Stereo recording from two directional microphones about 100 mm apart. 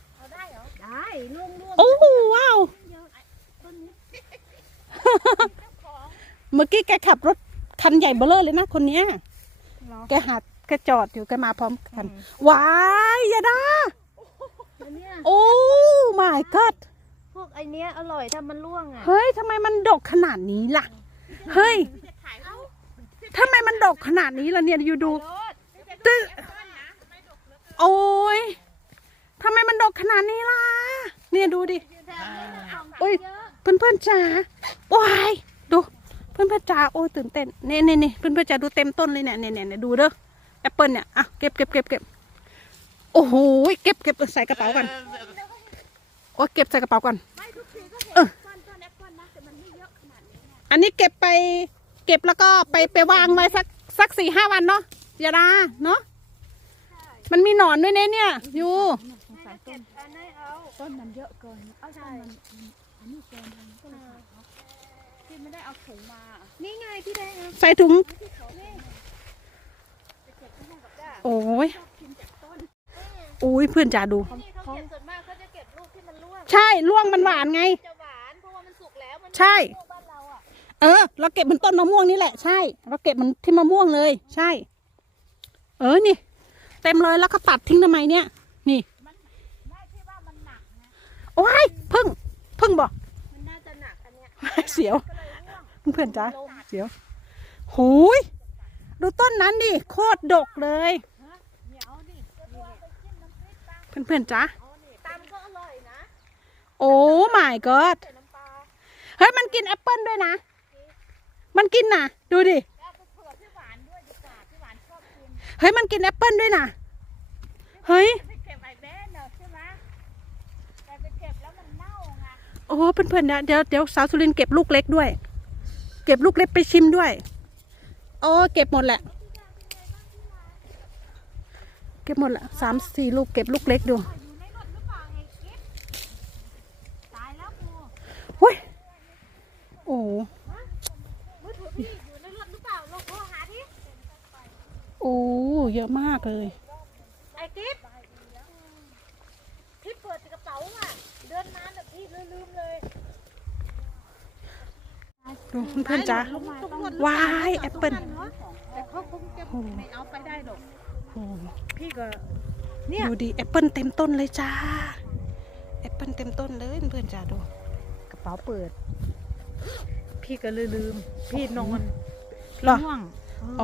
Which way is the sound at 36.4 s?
15° left (ahead or behind).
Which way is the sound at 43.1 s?
5° left (ahead or behind).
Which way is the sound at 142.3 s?
35° right (ahead or behind).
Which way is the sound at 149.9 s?
25° right (ahead or behind).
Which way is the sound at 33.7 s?
40° left (ahead or behind).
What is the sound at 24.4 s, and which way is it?
Speech, 20° left (ahead or behind).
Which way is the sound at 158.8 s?
5° right (ahead or behind).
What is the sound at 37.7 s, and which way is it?
Speech, 5° left (ahead or behind).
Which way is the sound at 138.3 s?
20° right (ahead or behind).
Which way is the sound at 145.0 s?
Centre (ahead or behind).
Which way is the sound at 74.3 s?
5° left (ahead or behind).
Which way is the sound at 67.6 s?
90° left.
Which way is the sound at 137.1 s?
10° right (ahead or behind).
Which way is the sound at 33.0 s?
25° left (ahead or behind).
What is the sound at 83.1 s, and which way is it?
A woman's voice, 55° right (ahead or behind).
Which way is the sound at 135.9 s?
90° right.